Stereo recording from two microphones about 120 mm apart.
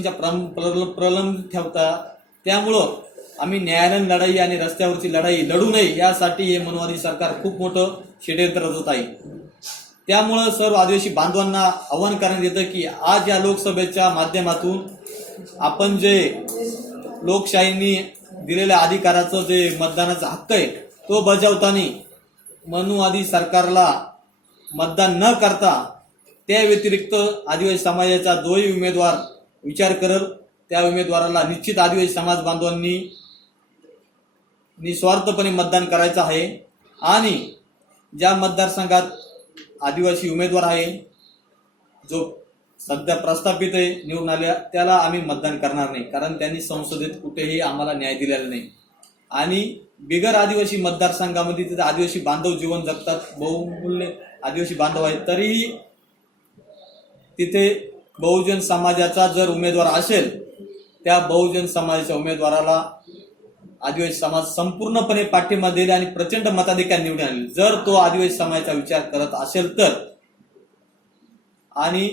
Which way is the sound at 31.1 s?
25° left (ahead or behind).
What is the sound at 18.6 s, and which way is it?
A man's voice, 25° left (ahead or behind).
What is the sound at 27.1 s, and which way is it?
A man's voice, 25° left (ahead or behind).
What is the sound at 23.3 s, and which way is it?
A man's voice, 25° left (ahead or behind).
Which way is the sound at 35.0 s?
25° left (ahead or behind).